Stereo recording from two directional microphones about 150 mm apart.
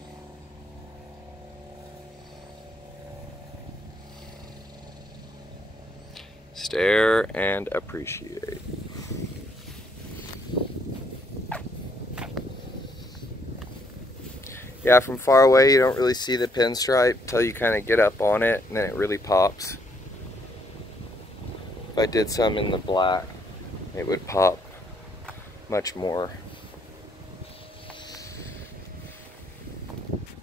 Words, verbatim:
Stare and appreciate. Yeah, from far away you don't really see the pinstripe until you kind of get up on it, and then it really pops. If I did some in the black, it would pop much more.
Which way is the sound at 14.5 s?
15° left (ahead or behind).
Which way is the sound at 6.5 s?
Centre (ahead or behind).